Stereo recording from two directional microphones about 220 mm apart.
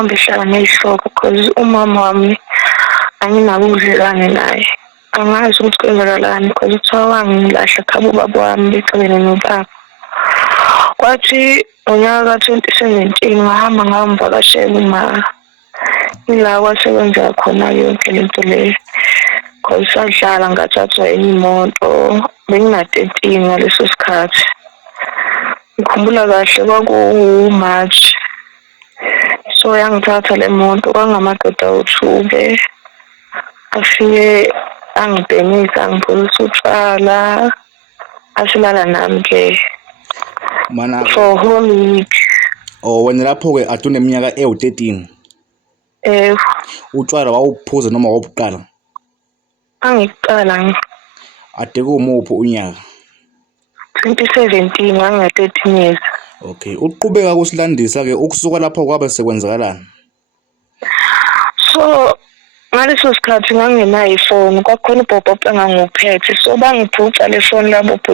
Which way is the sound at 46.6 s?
25° right (ahead or behind).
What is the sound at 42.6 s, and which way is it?
Speech, 20° right (ahead or behind).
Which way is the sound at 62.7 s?
60° right (ahead or behind).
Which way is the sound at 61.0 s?
60° right (ahead or behind).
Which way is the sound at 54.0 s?
60° right (ahead or behind).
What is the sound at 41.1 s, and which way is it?
Speech, 65° right (ahead or behind).